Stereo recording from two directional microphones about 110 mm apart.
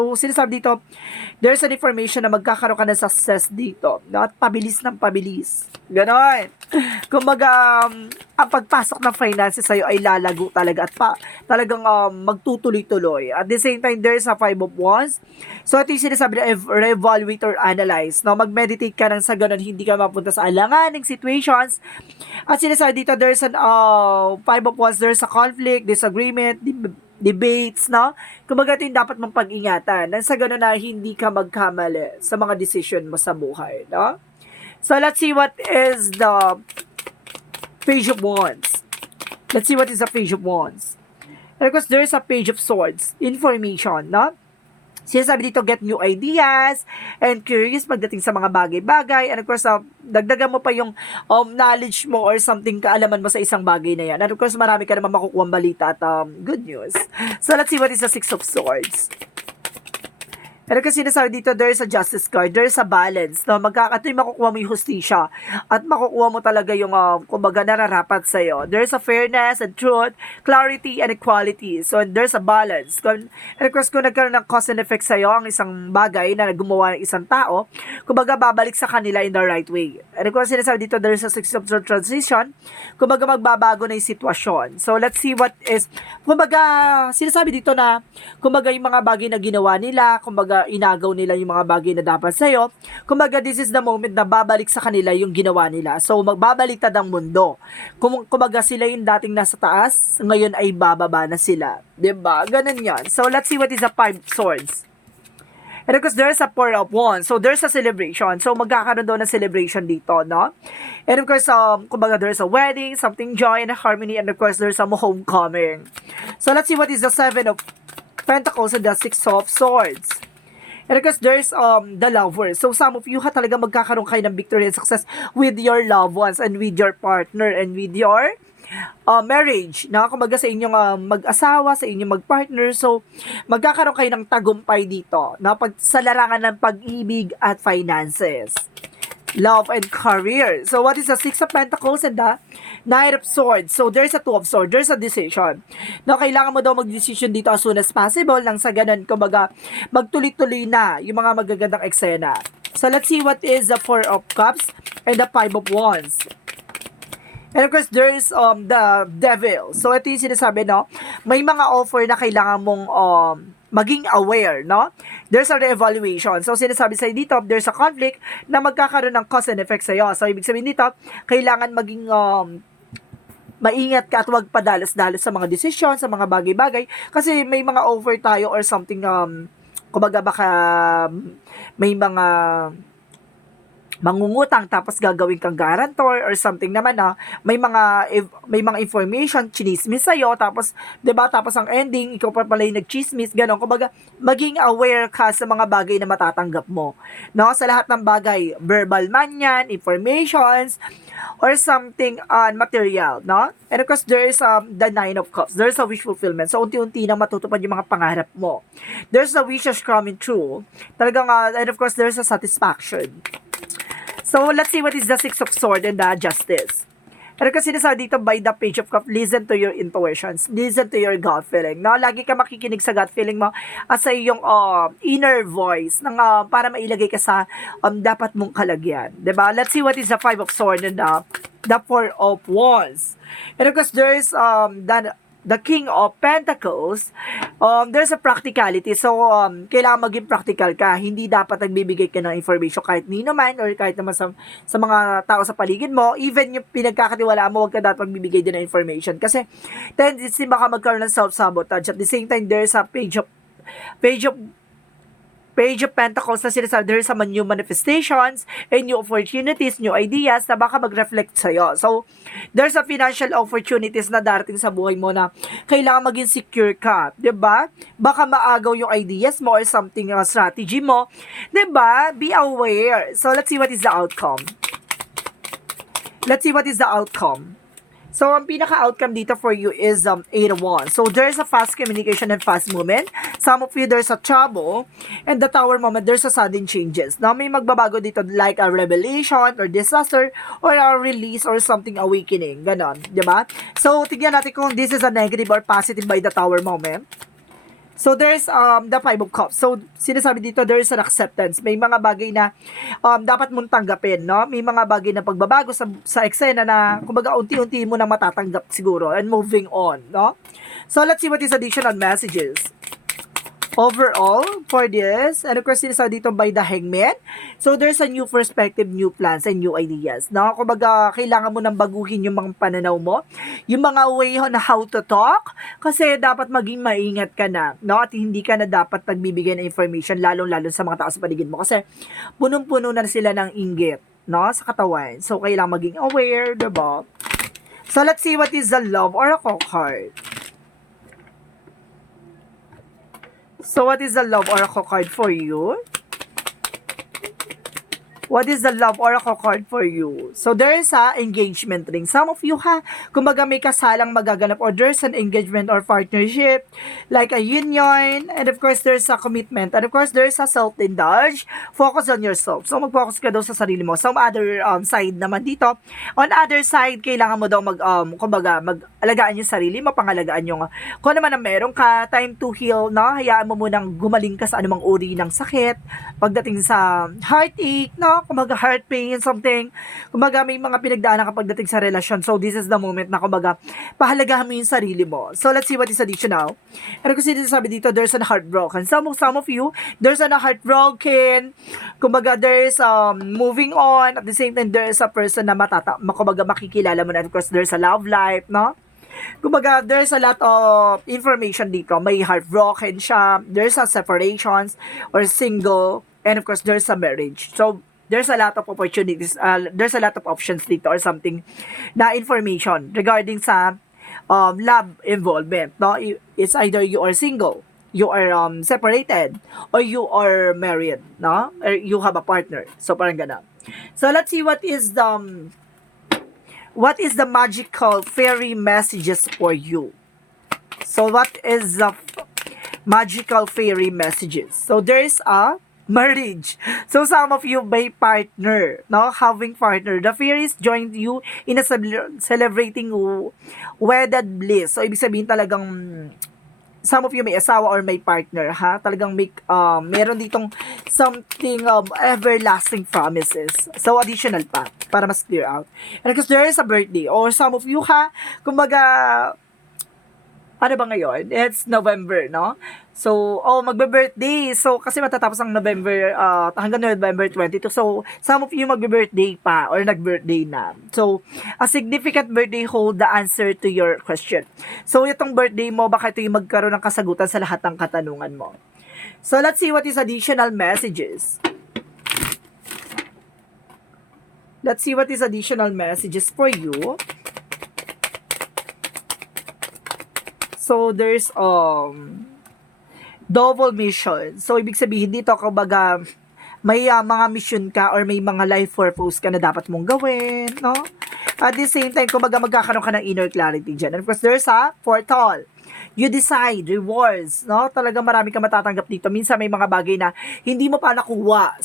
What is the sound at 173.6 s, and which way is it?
Speech, 30° left (ahead or behind).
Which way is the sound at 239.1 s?
35° left (ahead or behind).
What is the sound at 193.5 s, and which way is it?
Speech, 55° left (ahead or behind).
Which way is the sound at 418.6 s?
35° left (ahead or behind).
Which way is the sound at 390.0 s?
40° left (ahead or behind).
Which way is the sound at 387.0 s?
60° left (ahead or behind).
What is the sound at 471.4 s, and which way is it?
Speech, 20° left (ahead or behind).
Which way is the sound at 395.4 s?
35° left (ahead or behind).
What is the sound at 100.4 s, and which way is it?
Speech, 35° left (ahead or behind).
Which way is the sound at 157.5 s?
40° left (ahead or behind).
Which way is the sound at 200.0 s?
60° left (ahead or behind).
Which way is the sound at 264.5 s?
50° left (ahead or behind).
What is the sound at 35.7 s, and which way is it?
A woman's voice, 20° left (ahead or behind).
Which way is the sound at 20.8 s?
20° left (ahead or behind).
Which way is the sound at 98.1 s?
40° left (ahead or behind).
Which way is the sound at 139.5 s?
30° left (ahead or behind).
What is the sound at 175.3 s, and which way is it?
A woman's voice, 45° left (ahead or behind).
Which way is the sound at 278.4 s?
45° right (ahead or behind).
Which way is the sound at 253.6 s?
10° left (ahead or behind).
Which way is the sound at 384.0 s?
30° left (ahead or behind).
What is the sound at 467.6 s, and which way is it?
Speech, 20° left (ahead or behind).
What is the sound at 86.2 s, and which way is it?
A woman's voice, 35° left (ahead or behind).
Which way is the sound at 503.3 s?
25° left (ahead or behind).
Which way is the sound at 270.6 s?
10° left (ahead or behind).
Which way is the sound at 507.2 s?
30° left (ahead or behind).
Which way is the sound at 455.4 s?
45° left (ahead or behind).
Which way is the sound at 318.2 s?
50° left (ahead or behind).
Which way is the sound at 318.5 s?
30° left (ahead or behind).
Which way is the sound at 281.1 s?
25° left (ahead or behind).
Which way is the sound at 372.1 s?
15° left (ahead or behind).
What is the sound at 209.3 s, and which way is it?
Speech, 30° left (ahead or behind).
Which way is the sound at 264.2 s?
15° left (ahead or behind).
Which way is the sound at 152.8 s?
55° left (ahead or behind).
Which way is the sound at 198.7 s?
25° left (ahead or behind).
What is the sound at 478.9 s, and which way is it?
Speech, 20° left (ahead or behind).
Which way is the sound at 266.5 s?
15° left (ahead or behind).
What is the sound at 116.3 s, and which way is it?
Speech, 35° left (ahead or behind).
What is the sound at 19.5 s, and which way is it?
Speech, 55° left (ahead or behind).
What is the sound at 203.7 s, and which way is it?
Speech, 35° left (ahead or behind).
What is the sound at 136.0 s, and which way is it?
Speech, 25° left (ahead or behind).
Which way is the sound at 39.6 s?
40° left (ahead or behind).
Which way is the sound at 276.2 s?
35° left (ahead or behind).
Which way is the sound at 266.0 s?
45° left (ahead or behind).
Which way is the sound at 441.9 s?
20° left (ahead or behind).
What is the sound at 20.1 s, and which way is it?
Speech, 70° left (ahead or behind).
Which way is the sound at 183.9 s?
30° left (ahead or behind).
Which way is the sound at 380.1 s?
35° left (ahead or behind).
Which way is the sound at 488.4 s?
15° right (ahead or behind).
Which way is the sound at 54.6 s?
40° left (ahead or behind).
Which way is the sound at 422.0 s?
30° left (ahead or behind).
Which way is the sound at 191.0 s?
40° left (ahead or behind).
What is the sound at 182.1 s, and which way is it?
Speech, 40° left (ahead or behind).